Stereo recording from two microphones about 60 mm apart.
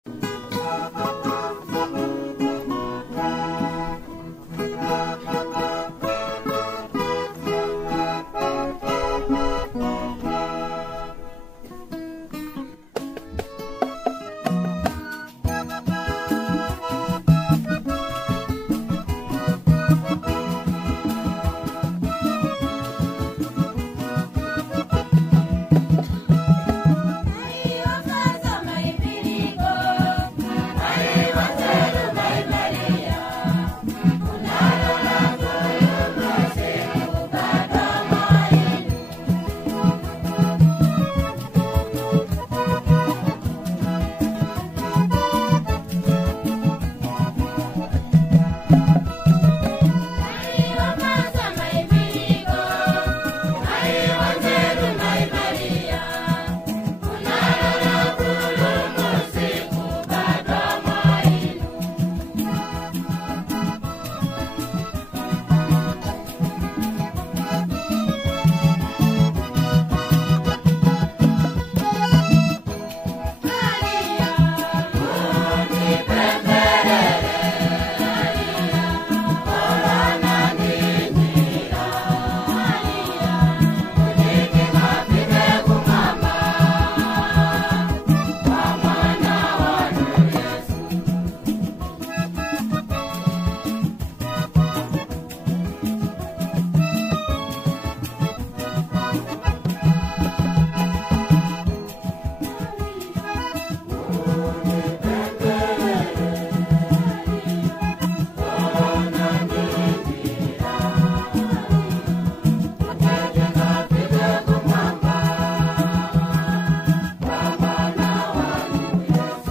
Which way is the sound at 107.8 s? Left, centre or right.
Right.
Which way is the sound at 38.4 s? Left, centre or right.
Left.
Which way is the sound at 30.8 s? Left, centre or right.
Left.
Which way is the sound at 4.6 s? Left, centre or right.
Left.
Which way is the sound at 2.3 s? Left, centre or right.
Left.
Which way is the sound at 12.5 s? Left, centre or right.
Centre.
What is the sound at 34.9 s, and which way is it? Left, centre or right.
Music, left.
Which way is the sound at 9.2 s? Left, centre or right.
Centre.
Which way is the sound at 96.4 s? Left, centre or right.
Right.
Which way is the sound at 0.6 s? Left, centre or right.
Left.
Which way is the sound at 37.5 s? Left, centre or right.
Left.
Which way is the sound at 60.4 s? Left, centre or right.
Left.